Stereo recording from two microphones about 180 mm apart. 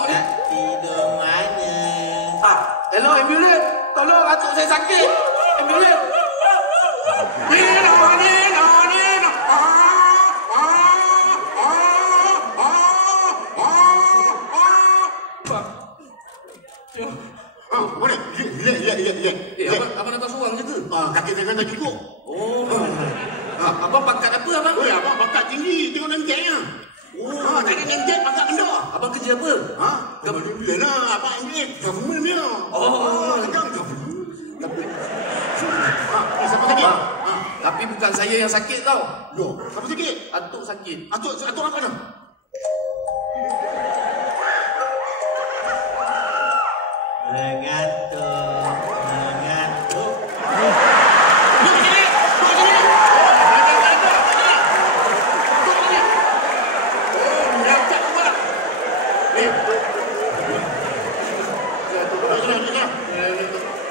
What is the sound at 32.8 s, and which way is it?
Speech, 40° left (ahead or behind).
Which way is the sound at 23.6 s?
40° left (ahead or behind).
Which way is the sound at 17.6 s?
40° left (ahead or behind).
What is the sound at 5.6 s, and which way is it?
Speech, 40° left (ahead or behind).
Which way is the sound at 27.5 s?
40° left (ahead or behind).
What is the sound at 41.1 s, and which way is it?
Speech, 40° left (ahead or behind).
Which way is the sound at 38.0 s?
40° left (ahead or behind).